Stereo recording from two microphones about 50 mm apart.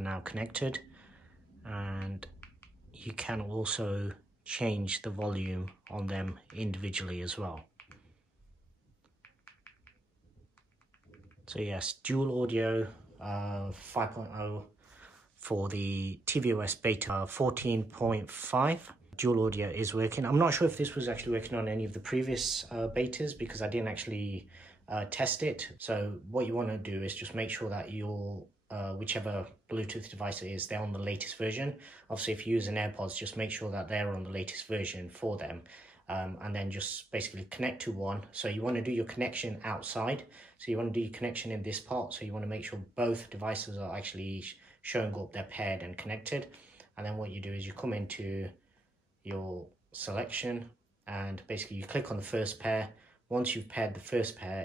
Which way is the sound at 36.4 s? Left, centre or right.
Right.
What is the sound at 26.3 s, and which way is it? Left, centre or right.
Speech, right.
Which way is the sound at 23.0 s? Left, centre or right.
Right.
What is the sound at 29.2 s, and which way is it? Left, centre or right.
Speech, right.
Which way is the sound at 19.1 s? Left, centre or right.
Right.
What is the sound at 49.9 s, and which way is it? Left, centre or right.
Speech, right.